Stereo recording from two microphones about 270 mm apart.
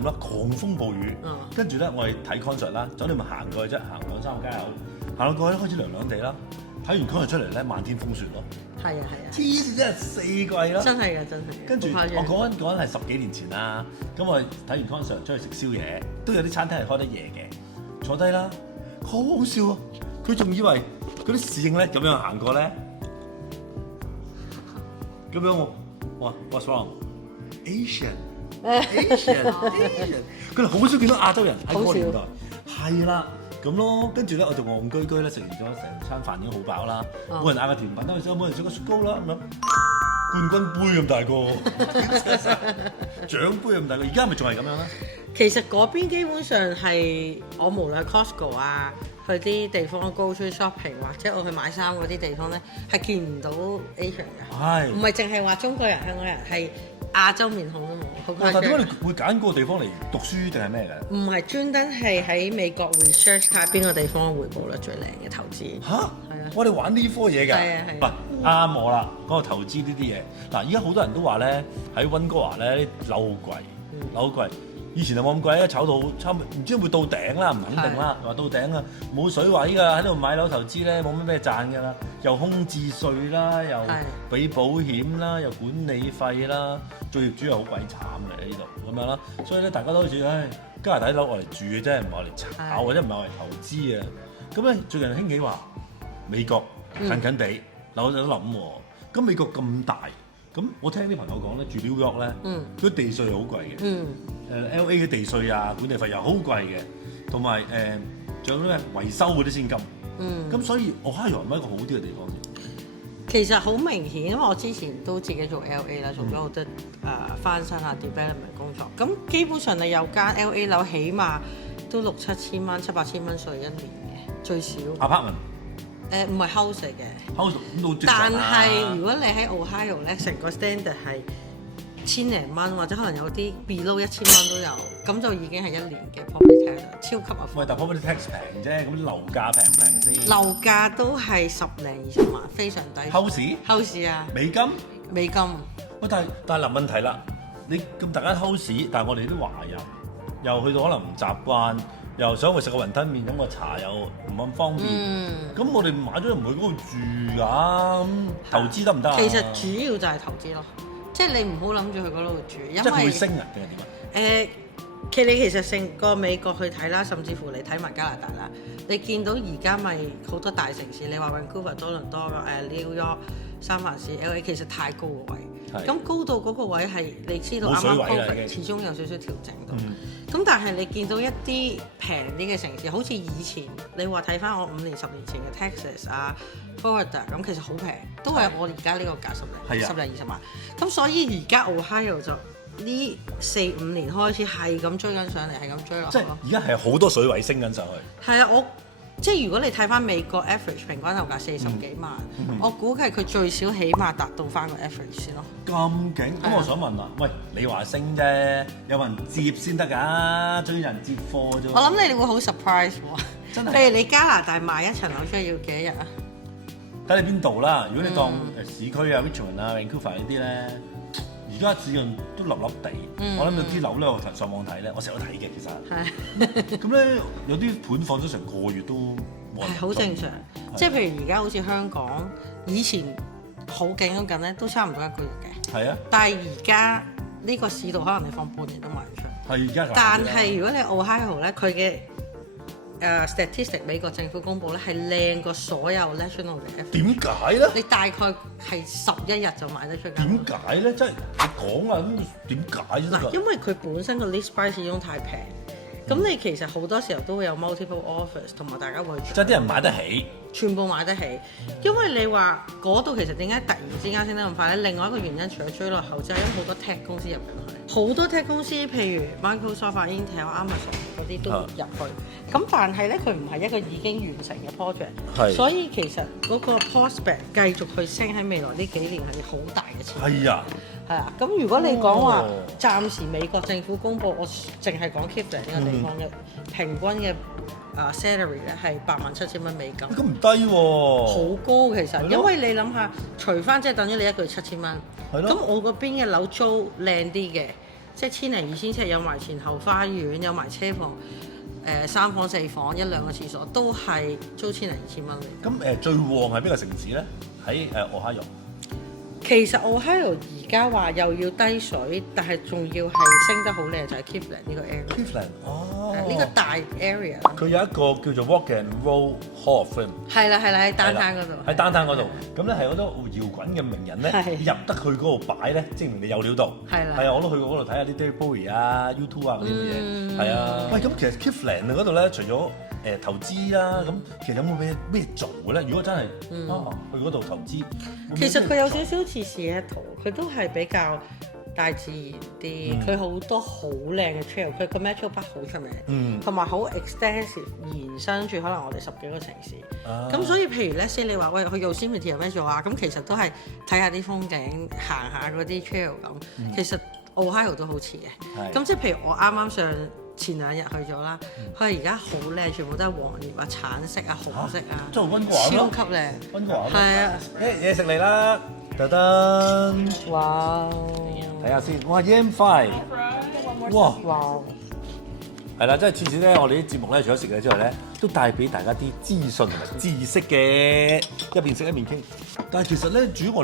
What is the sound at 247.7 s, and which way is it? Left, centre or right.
Speech, right.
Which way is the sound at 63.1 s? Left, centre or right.
Right.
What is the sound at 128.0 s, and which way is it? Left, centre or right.
Speech, right.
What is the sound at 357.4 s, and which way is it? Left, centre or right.
Speech, right.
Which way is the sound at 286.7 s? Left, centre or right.
Right.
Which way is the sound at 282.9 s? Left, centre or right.
Right.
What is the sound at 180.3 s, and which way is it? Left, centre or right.
Speech, right.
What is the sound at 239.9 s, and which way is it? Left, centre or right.
Speech, right.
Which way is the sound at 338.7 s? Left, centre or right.
Right.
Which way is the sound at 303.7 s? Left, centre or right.
Right.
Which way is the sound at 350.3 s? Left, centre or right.
Right.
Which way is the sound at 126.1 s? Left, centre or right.
Right.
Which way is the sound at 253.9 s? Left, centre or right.
Right.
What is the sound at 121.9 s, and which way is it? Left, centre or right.
Speech, right.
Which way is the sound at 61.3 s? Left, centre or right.
Right.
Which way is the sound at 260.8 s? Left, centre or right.
Right.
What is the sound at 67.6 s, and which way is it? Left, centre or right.
A woman's voice, right.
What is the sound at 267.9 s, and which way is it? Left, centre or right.
A woman's voice, right.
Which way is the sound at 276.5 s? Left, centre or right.
Right.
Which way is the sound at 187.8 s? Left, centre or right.
Right.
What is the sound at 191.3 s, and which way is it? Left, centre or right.
Speech, right.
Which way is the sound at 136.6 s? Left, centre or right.
Right.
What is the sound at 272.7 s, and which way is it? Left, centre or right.
A woman's voice, left.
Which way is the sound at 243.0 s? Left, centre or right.
Right.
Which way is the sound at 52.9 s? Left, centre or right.
Right.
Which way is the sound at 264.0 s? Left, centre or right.
Right.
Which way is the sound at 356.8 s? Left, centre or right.
Right.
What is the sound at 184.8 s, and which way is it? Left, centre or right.
Speech, right.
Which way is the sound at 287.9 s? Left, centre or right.
Right.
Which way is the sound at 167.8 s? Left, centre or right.
Right.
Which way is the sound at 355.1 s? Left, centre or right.
Right.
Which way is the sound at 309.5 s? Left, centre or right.
Right.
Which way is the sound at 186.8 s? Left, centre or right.
Right.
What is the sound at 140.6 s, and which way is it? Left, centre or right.
A woman's voice, right.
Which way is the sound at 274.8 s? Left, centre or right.
Centre.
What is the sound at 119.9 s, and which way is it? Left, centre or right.
A woman's voice, right.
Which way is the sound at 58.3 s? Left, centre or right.
Right.